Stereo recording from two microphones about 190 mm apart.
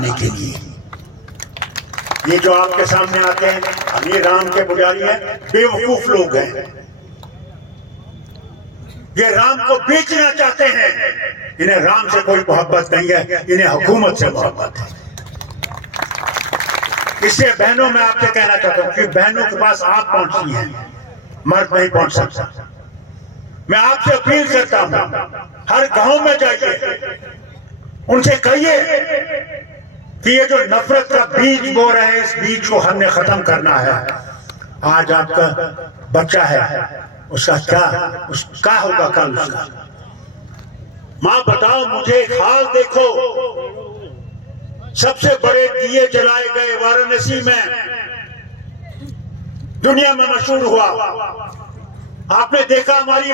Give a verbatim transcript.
के लिए ये जो आपके सामने आते हैं, अब ये राम के पुजारी हैं, बेवकूफ लोग हैं। ये राम को बेचना चाहते हैं। इन्हें राम से कोई मोहब्बत नहीं है, इन्हें हुकूमत से मोहब्बत है। इससे बहनों में आपसे कहना चाहता हूं कि बहनों के पास आप पहुंचती हैं, मर्द नहीं पहुंच सकता। मैं आपसे अपील करता हूं, हर गांव में जाइए, उनसे कहिए कि ये जो नफरत का बीज बो रहे हैं, इस बीज को हमने खत्म करना है। आज आपका बच्चा है, उसका क्या उसका होगा कल उसका। मां बताओ मुझे, हाल देखो, सबसे बड़े दिए जलाए गए वाराणसी में, दुनिया में मशहूर हुआ। आपने देखा हमारी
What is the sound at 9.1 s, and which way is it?
A man's voice, 40° left (ahead or behind).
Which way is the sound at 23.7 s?
40° left (ahead or behind).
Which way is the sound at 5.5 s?
60° left (ahead or behind).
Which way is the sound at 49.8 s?
40° left (ahead or behind).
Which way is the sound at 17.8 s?
40° left (ahead or behind).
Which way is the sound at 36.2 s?
40° left (ahead or behind).